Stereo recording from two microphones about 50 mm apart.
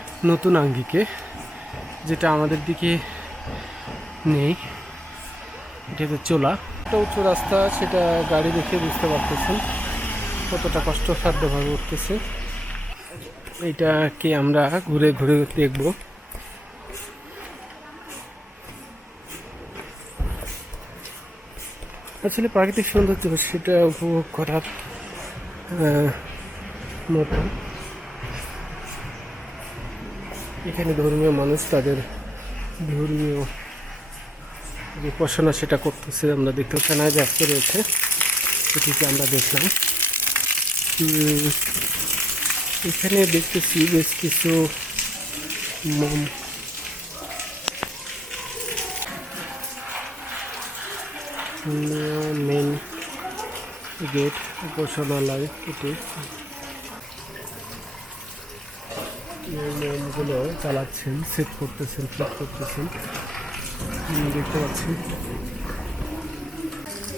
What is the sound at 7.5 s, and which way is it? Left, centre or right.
Speech, right.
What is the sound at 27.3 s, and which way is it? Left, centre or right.
Speech, centre.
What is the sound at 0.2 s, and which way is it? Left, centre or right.
Speech, right.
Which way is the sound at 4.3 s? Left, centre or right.
Centre.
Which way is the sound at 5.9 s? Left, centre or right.
Centre.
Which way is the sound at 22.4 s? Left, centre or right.
Right.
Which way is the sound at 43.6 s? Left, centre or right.
Centre.